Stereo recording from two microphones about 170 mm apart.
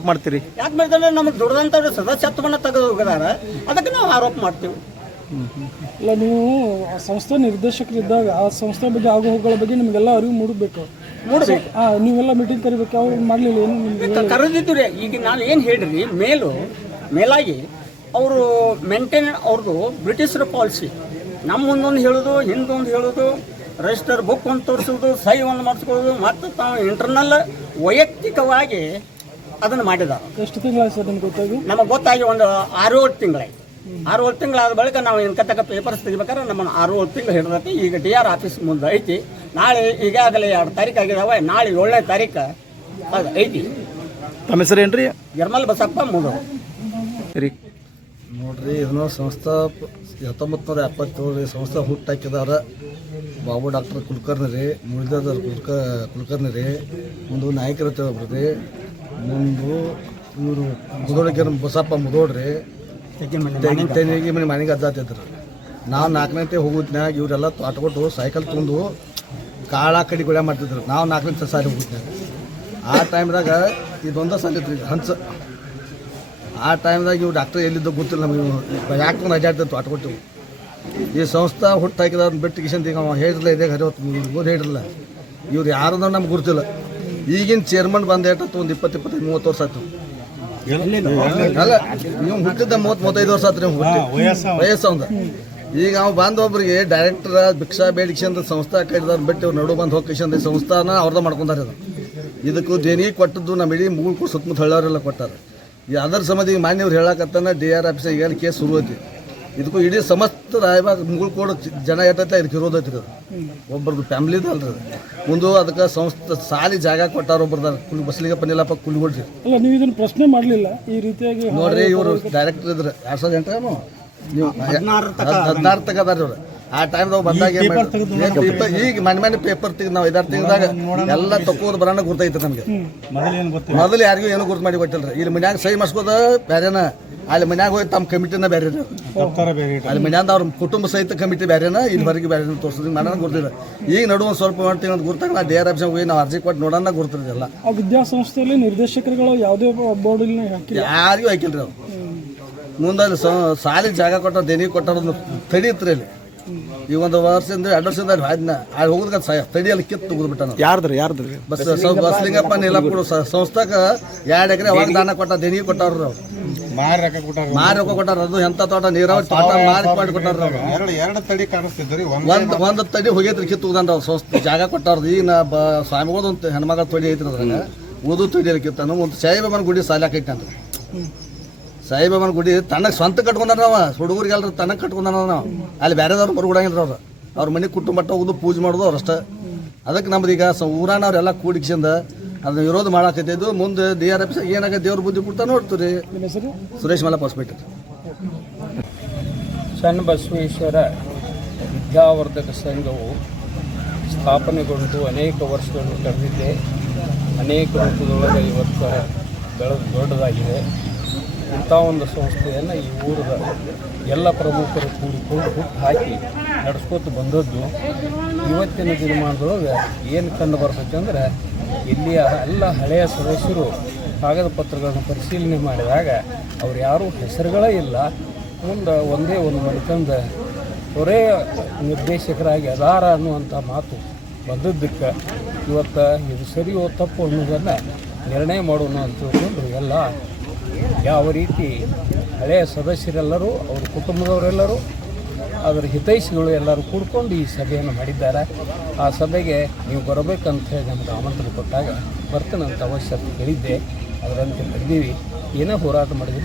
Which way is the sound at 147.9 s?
50° right (ahead or behind).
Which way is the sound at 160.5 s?
5° left (ahead or behind).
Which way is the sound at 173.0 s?
Centre (ahead or behind).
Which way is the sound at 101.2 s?
Centre (ahead or behind).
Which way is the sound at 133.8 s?
5° right (ahead or behind).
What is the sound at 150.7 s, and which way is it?
A man's voice, 5° right (ahead or behind).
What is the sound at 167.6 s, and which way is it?
Speech, 5° right (ahead or behind).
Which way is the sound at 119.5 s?
50° right (ahead or behind).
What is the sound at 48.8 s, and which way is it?
A man's voice, 5° left (ahead or behind).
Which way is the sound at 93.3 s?
Centre (ahead or behind).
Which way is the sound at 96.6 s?
25° left (ahead or behind).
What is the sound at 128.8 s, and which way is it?
A man's voice, 5° right (ahead or behind).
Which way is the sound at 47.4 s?
5° left (ahead or behind).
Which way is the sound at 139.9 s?
Centre (ahead or behind).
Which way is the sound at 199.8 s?
5° right (ahead or behind).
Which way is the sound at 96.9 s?
Centre (ahead or behind).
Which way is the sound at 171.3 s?
90° left.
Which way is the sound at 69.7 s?
Centre (ahead or behind).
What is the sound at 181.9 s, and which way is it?
Speech, centre (ahead or behind).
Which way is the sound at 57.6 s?
5° left (ahead or behind).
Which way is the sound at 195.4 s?
5° right (ahead or behind).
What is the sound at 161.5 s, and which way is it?
A man's voice, 5° right (ahead or behind).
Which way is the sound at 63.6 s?
20° left (ahead or behind).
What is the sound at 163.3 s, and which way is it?
Speech, 5° right (ahead or behind).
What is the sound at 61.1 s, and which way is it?
A man's voice, 5° left (ahead or behind).